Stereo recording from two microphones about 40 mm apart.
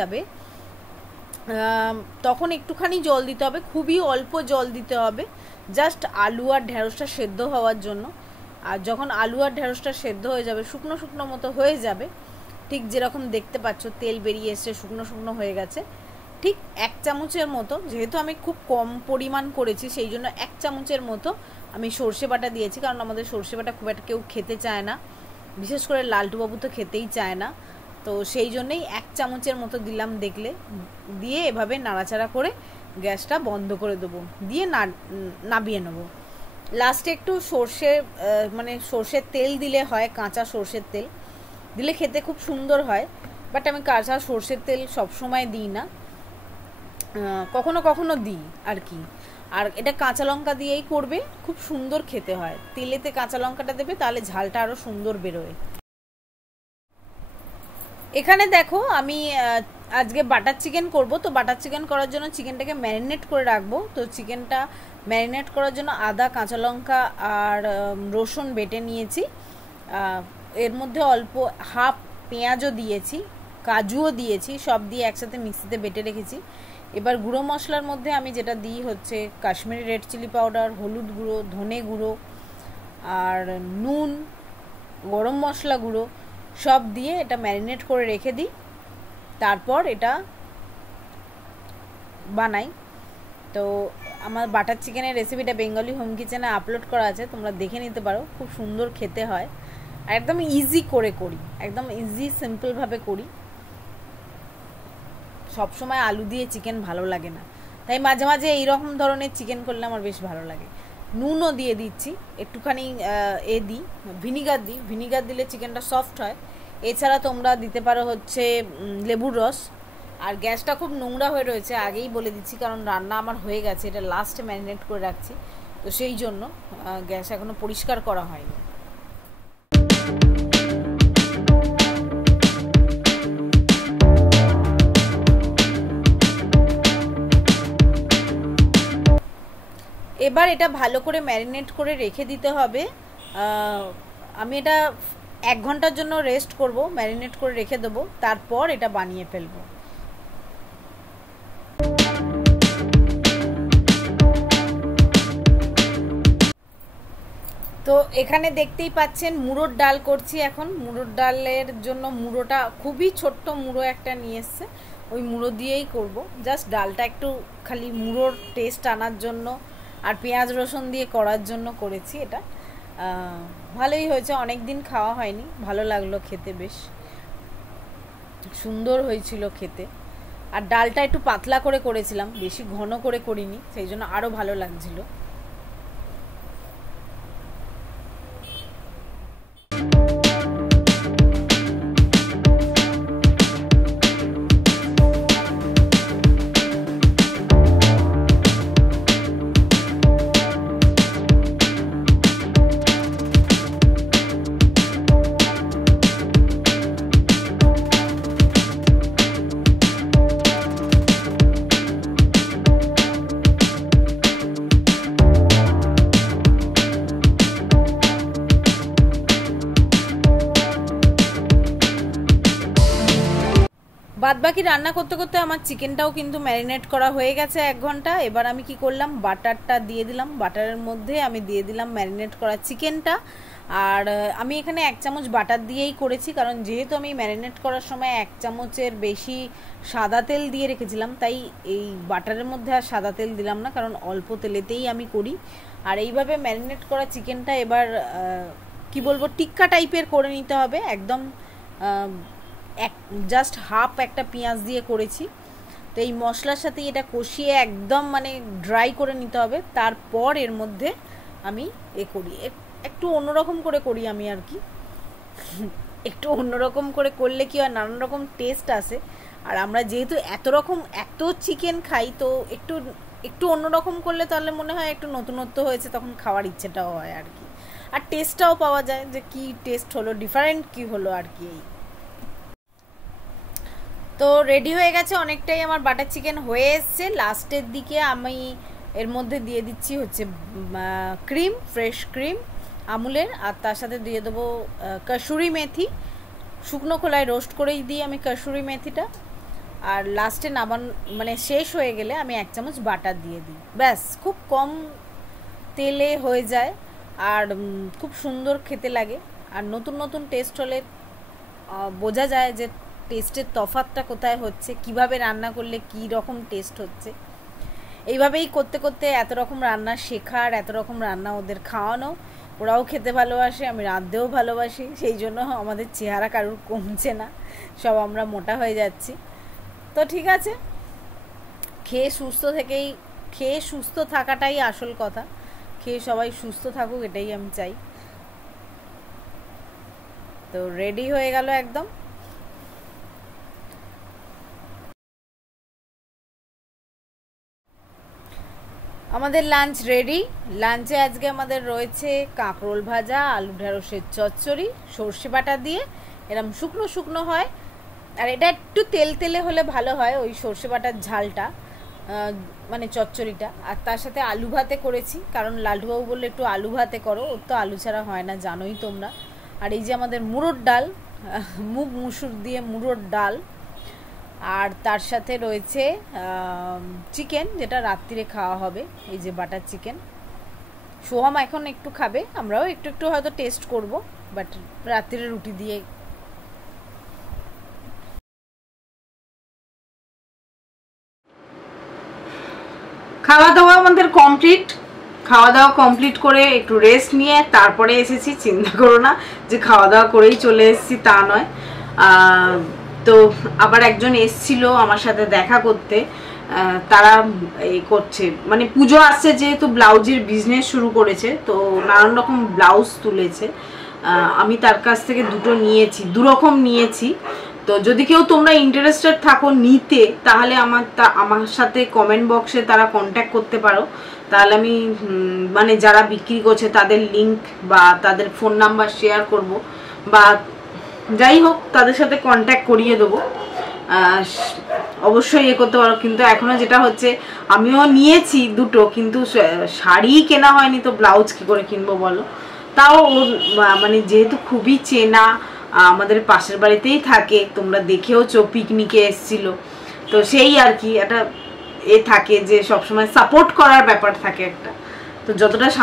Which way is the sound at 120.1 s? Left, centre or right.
Centre.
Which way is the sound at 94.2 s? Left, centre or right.
Centre.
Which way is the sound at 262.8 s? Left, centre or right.
Centre.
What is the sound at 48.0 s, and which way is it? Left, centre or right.
A woman's voice, centre.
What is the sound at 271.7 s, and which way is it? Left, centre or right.
A woman's voice, centre.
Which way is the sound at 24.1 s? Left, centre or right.
Centre.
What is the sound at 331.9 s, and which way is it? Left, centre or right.
Speech, centre.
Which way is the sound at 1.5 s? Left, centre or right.
Centre.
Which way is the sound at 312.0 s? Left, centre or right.
Centre.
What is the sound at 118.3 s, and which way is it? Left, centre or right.
Speech, centre.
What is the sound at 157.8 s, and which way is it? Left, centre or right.
A woman's voice, centre.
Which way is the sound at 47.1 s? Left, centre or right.
Centre.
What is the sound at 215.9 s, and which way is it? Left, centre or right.
Music, centre.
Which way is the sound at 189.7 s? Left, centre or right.
Centre.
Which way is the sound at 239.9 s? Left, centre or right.
Centre.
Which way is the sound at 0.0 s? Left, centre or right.
Centre.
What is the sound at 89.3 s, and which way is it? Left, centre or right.
A woman's voice, centre.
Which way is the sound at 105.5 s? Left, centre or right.
Centre.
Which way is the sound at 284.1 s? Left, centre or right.
Centre.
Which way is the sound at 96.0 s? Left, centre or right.
Centre.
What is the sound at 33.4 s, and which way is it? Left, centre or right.
Speech, right.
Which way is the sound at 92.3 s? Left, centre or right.
Centre.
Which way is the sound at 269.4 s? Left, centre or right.
Centre.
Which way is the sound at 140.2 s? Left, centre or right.
Centre.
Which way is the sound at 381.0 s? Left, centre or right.
Centre.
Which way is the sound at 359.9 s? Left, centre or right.
Centre.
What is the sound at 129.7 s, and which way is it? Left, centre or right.
Music, centre.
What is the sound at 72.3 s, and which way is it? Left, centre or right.
A woman's voice, centre.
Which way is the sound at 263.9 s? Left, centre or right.
Centre.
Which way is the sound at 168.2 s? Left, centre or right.
Centre.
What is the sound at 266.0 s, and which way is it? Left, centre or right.
A woman's voice, centre.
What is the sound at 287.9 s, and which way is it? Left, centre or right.
A woman's voice, centre.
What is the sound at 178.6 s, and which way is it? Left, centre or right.
A woman's voice, centre.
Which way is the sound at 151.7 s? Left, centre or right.
Centre.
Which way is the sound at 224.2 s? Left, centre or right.
Centre.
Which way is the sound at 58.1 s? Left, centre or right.
Centre.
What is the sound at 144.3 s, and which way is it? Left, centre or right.
A woman's voice, centre.